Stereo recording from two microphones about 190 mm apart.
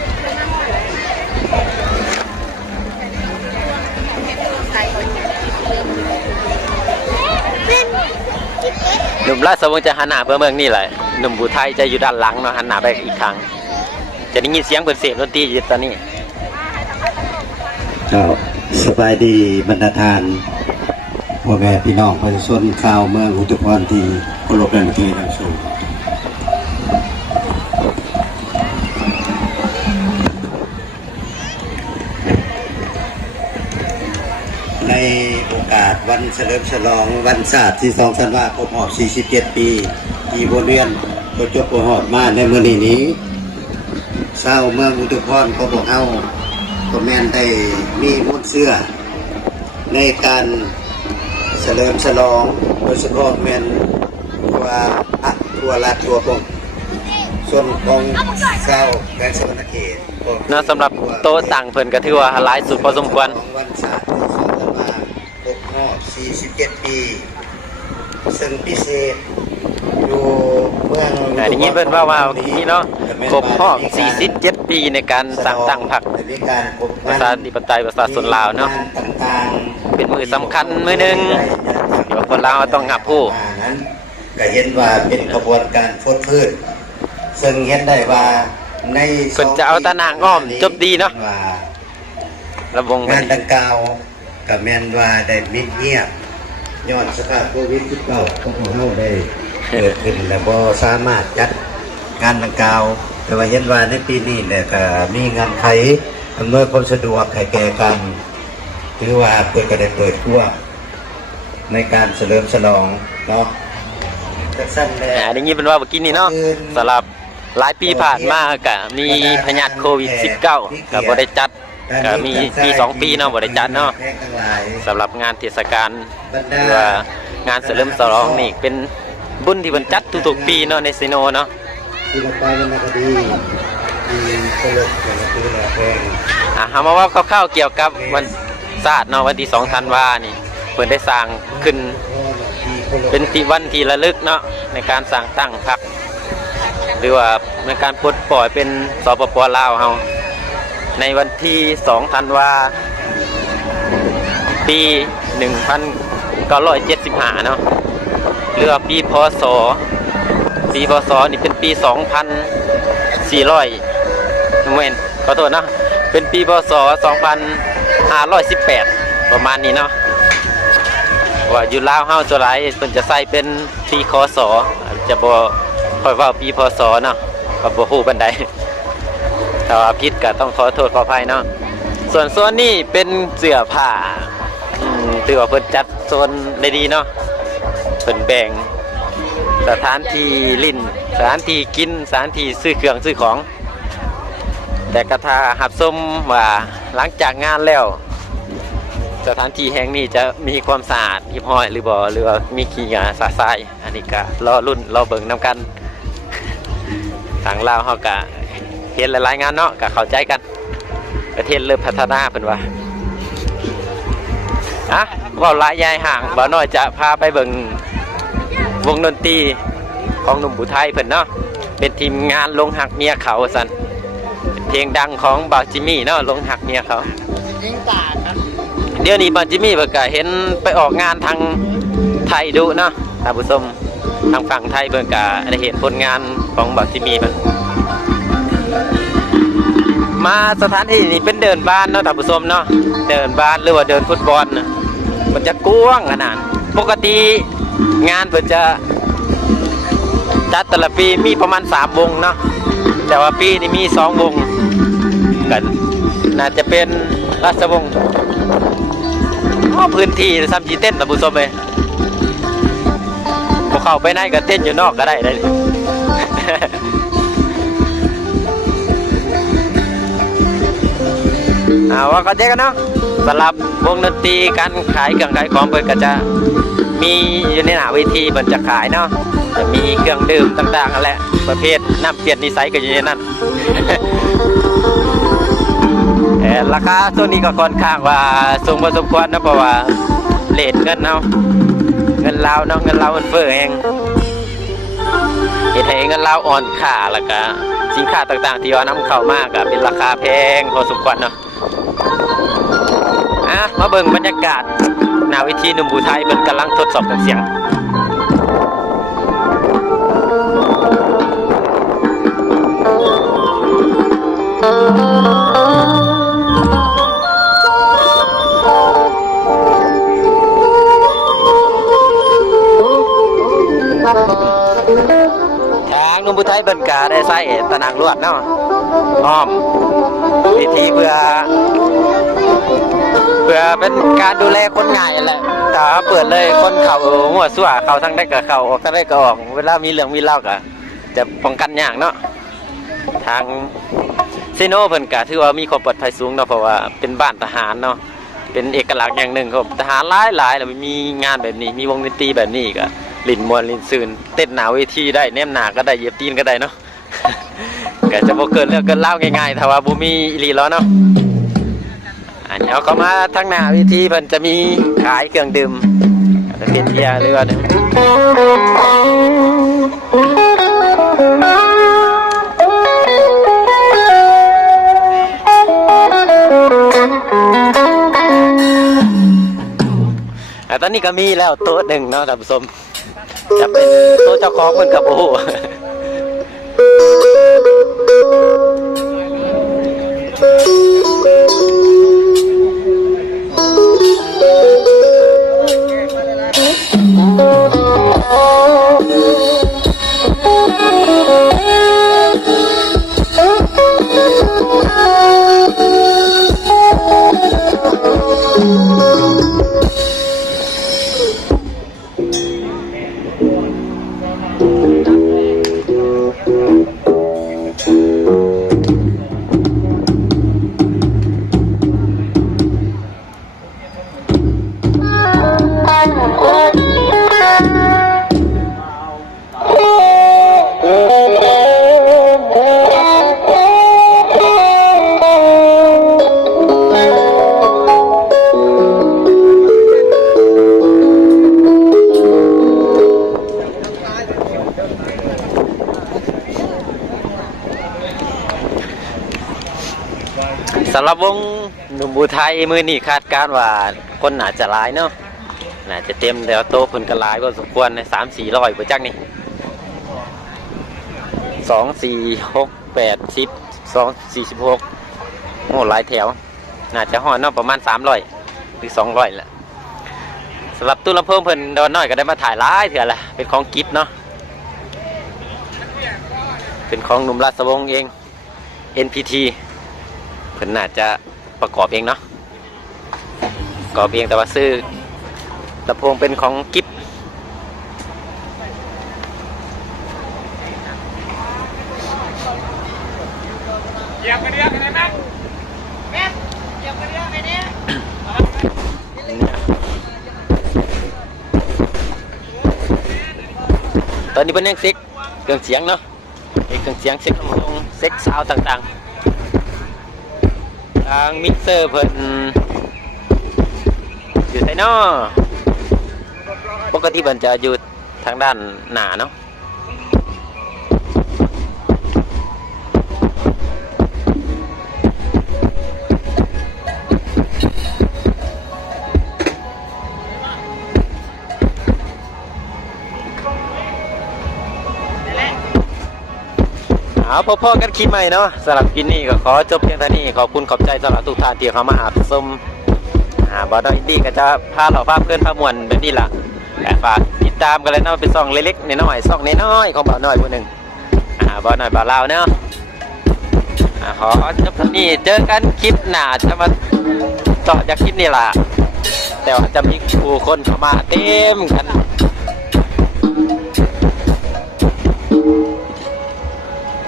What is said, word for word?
หนุ่มราชวงศ์จะหันหน้าเพื่อเมืองนี่แหละหนุ่มบุไทยจะอยู่ด้านหลังเนาะหันหน้าไปอีกครั้งจะได้ยินเสียงเปิดเสียงดนตรีอยู่ตอนนี้สบายดีบรรดาทานพ่อแม่พี่น้องประชาชนชาวเมืองอุทุพรที่เคารพและนับถือทั้งสูงในโอกาสวันเฉลิมฉลองวันศาสตร์ที่สองธันวาคมครบรอบสี่สิบเจ็ดปีที่บริเวณก็จบประหอดมาในเมื่อนี้นี้ชาวเมืองอุทุพรก็บอกเอาก็แม่นได้มีมุดเสื้อในการเฉลิมฉลองโดยเฉพาะแม่นว่าอัตัวรัดตัวปงส่วนของชาวแขวงสวรรณเขตน่าสำหรับโต๊ะสั่งเพิ่นก็ถือว่าหลายสุดพอสมควรวันศาสตร์ที่สองธันวาคมครบรอบสี่สิบเจ็ดปีซึ่งพิเศษอยู่เมืองแต่ทีนี้เพิ่นว่าว่านี่เนาะครบรอบสี่สิบเจ็ดปีในการสร้างตั้งพรรคประชาธิปไตยประชาชนลาวเนาะเป็นมือสำคัญมือหนึ่งเดี๋ยวคนลาวต้องงับผู้ก็เห็นว่าเป็นกระบวนการฟดพื้นซึ่งเห็นได้ว่าในคนจะเอาตะนางอ้อมจบดีเนาะระวงงานดังกล่าวกับแมนว่าได้มิดเงียบย้อนสภาพโควิดสิบเก้าของพวกเราได้เกิดขึ้นและบ่สามารถจัดงานดังกล่าวแต่ว่าเห็นว่าในปีนี้เนี่ยก็มีงานไขอำนวยความสะดวกให้แก่กันถือว่าเปิดก็ได้เปิดทั่วในการเฉลิมฉลองเนาะสั้นๆเลยอันนี้เป็นว่าเมื่อกี้นี่เนาะสำหรับหลายปีผ่านมาก็มีพยาธิโควิดสิบเก้าก็บ่ได้จัดก็มีปีสองปีเนาะบ่ได้จัดเนาะสำหรับงานเทศกาลหรือว่างานเฉลิมฉลองนี่เป็นบุญที่มันจัดทุกๆปีเนาะในซีโนเนาะอ่ะเอามาว่าคร่าวๆเกี่ยวกับวันศาสตร์เนาะวันที่สองธันวานี่เพิ่นได้สร้างขึ้นเป็นที่วันที่ระลึกเนาะในการสร้างตั้งพรรคหรือว่าในการปลดปล่อยเป็นสปป.ลาวเฮาในวันที่สองธันวา ปีหนึ่งพันเก้าร้อยเจ็ดสิบห้าเนาะเรือปีพศปีพศนี่เป็นปีสองพันสี่ร้อยเมนขอโทษนะเป็นปีพศสองพันห้าร้อยสิบแปดประมาณนี้เนาะว่าอยู่ลาวเฮาตัวไรเพิ่นจะใส่เป็นปีคศจะบ่ค่อยว่าปีพศเนาะก็บ่ฮู้ปานใดถ้าว่าผิดก็ต้องขอโทษขออภัยเนาะส่วนส่วนนี้เป็นเสื้อผ้าถือว่าเพิ่นจัดโซนได้ดีเนาะเพิ่นแบ่งสถานที่ลิ้นสถานที่กินสถานที่ซื้อเครื่องซื้อของแต่กระทาหับส้มว่าหลังจากงานแล้วสถานที่แห่งนี้จะมีความสะอาดเรียบร้อยหรือบ่หรือว่ามีขี้งาสาทรายอันนี้ก็รอรุ่นรอเบิ่งนำกันทางลาวเขาก็เห็นหลายๆงานเนาะก็เข้าใจกันประเทศเริ่มพัฒนาเป็นว่าอะว่าหลายยายห่างบ่น้อยจะพาไปเบิ่งวงดนตรีของหนุ่มผู้ไทยเพิ่นเนาะเป็นทีมงานลงหักเมียเขาสันเพลงดังของบ่าวจิมมี่เนาะลงหักเมียเขาเดี๋ยวนี้บ่าวจิมมี่เพิ่นก็เห็นไปออกงานทางไทยดูเนาะท่านผู้ชมทางฝั่งไทยเพิ่นก็ได้เห็นผลงานของบ่าวจิมมี่เพิ่นมาสถานที่นี้เป็นเดินบ้านเนาะท่านผู้ชมเนาะเดินบ้านหรือว่าเดินฟุตบอลนะมันจะกว้างขนาดปกติงานเพิ่นจะจัดแต่ละปีมีประมาณสามวงเนาะแต่ว่าปีนี้มีสองวงกันน่าจะเป็นราชวงศ์พื้นที่ซ้ำจีเต้นท่านผู้ชมเลยพวกเข้าไปไหนก็เต้นอยู่นอกก็ได้เลยอ่าว่ากันเจ๊กันเนาะสำหรับวงดนตรีการขายเครื่องขายของเพิ่นก็จะมีอยู่ในหน้าเวทีเพิ่นจะขายเนาะจะมีเครื่องดื่มต่างๆอะไรประเภทน้ำเปลี่ยนนิสัยก็อยู่ในนั้น แต่ราคาช่วงนี้ก็ค่อนข้างว่าสูงพอสมควรนะเพราะว่าเรทเงินเนาะเงินลาวเนาะเงินลาวมันเฟ้อเองเห็นให้เงินลาวอ่อนค่าแล้วก็สินค้าต่างๆที่เอานำเข้ามาก็เป็นราคาแพงพอสมควรเนาะ อ่ะมาเบิ่งบรรยากาศหน้าเวทีหนุ่มผู้ไทยเป็นกำลังทดสอบเสียงทางหนุ่มผู้ไทยเป็นกาได้ใส่ตะนางลวดเนาะอ้อมวิธีเพื่อเพื่อเป็นการดูแลคนง่ายแหละแต่เปิดเลยคนเข่าหัวสั่วเข่าทั้งได้กับเข่าออกทั้งได้กับออกเวลามีเรื่องมีเล่ากับจะป้องกันอย่างเนาะทางซีโน่เพิ่นกะถือว่ามีความปลอดภัยสูงเนาะเพราะว่าเป็นบ้านทหารเนาะเป็นเอกลักษณ์อย่างหนึ่งครับทหารหลายหลายแล้วมีงานแบบนี้มีวงดนตรีแบบนี้ก็ลิ่นมวนลิ่นซื่นเต้นหนาเวทีได้แนมหนาก็ได้เหยียบตีนก็ได้เนาะก็จะบ่เกินเรื่องเกินเล่าง่ายๆถ้าว่าบ่มีอีหลีแล้วเนาะอันนี้เขามาทั้งหน้าเวทีเพิ่นจะมีขายเครื่องดื่มจะเป็นเบียร์หรือว่าตอนนี้ก็มีแล้วโต๊ะหนึ่งเนาะท่านผู้ชมจะเป็นโต๊ะเจ้าของเหมือนกับโอ้โหสำหรับวงหนุ่มอุทัยมือนี่คาดการว่าคนน่าจะหลายเนาะน่าจะเต็มแต่โต๊ะคนก็หลายก็สมควรในสามสี่ร้อยกว่าจักนี่สองสี่หกแปดสิบสองสี่สิบหกโอ้หลายแถวน่าจะห่อเนาะประมาณสามร้อยหรือสองร้อยแหละสำหรับตู้ลำโพงเพิ่นดอนน้อยก็ได้มาถ่ายหลายเถื่อละเป็นของกิฟต์เนาะเป็นของหนุ่มราชวงศ์เอง เอ็น พี ทีเพิ่นน่าจะประกอบเองเนาะประกอบเองแต่ว่าซื้อลำโพงเป็นของกิฟต์เหยียบกันเดียวกันไหมแม่เหยียบกันเดียวกันเนี่ยตอนนี้เป็นยังเซ็กเครื่องเสียงเนาะเครื่องเสียงเซ็กลำโพงเซ็กซาวต่างๆทางมิกเซอร์เพิ่นอยู่ไทยเนาะปกติเพิ่นจะอยู่ทางด้านหน้าเนาะเอาพ่อๆกันคลิปใหม่เนาะสำหรับคลิปนี้ก็ขอจบเพียงเท่านี้ขอบคุณขอบใจสำหรับทุกท่านที่เข้ามาหาชมอ่าบอดอินดี้ก็จะพาเราพาเพื่อนพามวลแบบนี้ล่ะแต่ฝากติดตามกันเลยเนาะเป็นซ่องเล็กๆน้อยๆซ่องน้อยๆของบ่าวน้อยผู้หนึ่งอ่าบ่าวน้อยบ่าวลาวเนาะอ่าขอจบเท่านี้เจอกันคลิปหน้าจะมาต่อจากคลิปนี้ล่ะแต่ว่าจะมีผู้คนเข้ามาเต็มกัน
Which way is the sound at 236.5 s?
5° right (ahead or behind).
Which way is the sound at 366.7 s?
55° right (ahead or behind).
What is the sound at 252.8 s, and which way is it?
Music, 5° right (ahead or behind).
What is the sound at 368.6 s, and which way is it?
Speech, 15° left (ahead or behind).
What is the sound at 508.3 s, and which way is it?
Speech, 5° left (ahead or behind).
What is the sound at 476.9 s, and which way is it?
Speech, 10° left (ahead or behind).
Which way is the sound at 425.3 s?
20° left (ahead or behind).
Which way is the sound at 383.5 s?
10° left (ahead or behind).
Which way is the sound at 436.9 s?
25° left (ahead or behind).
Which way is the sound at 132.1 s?
55° right (ahead or behind).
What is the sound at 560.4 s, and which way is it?
Speech, 20° left (ahead or behind).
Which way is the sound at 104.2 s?
10° left (ahead or behind).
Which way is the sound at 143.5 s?
Centre (ahead or behind).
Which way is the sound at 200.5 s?
15° left (ahead or behind).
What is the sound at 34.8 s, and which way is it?
A man's voice, 50° right (ahead or behind).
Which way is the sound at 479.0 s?
5° left (ahead or behind).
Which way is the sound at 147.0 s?
Centre (ahead or behind).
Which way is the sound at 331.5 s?
40° left (ahead or behind).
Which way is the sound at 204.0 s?
10° left (ahead or behind).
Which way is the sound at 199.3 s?
25° left (ahead or behind).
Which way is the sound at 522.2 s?
20° left (ahead or behind).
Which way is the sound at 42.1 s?
30° right (ahead or behind).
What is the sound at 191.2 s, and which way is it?
Speech, 5° right (ahead or behind).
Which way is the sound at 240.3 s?
10° right (ahead or behind).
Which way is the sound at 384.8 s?
5° left (ahead or behind).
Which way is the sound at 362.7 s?
Centre (ahead or behind).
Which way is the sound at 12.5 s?
5° right (ahead or behind).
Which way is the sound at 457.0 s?
20° left (ahead or behind).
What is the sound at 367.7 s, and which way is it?
Music, 50° right (ahead or behind).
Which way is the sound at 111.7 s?
60° right (ahead or behind).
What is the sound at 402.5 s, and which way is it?
Music, 20° right (ahead or behind).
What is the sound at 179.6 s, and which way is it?
Speech, centre (ahead or behind).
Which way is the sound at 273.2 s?
Centre (ahead or behind).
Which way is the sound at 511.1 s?
35° left (ahead or behind).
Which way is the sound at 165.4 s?
5° right (ahead or behind).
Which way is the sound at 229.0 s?
Centre (ahead or behind).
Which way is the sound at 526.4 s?
55° right (ahead or behind).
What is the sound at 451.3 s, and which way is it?
Speech, 25° right (ahead or behind).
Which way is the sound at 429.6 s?
30° left (ahead or behind).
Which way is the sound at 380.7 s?
10° left (ahead or behind).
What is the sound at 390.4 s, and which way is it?
Music, 25° left (ahead or behind).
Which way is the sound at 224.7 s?
Centre (ahead or behind).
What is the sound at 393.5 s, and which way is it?
Music, 25° left (ahead or behind).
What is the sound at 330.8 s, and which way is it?
Music, 15° left (ahead or behind).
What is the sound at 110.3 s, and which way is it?
Speech, 65° right (ahead or behind).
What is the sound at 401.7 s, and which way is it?
Music, 5° left (ahead or behind).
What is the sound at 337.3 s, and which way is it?
Speech, 5° left (ahead or behind).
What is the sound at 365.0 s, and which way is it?
Speech, 10° left (ahead or behind).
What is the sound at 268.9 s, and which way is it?
Music, 55° right (ahead or behind).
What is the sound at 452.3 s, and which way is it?
Speech, 5° right (ahead or behind).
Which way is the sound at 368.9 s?
25° left (ahead or behind).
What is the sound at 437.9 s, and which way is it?
Music, 10° right (ahead or behind).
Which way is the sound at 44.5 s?
15° right (ahead or behind).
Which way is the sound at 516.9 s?
15° left (ahead or behind).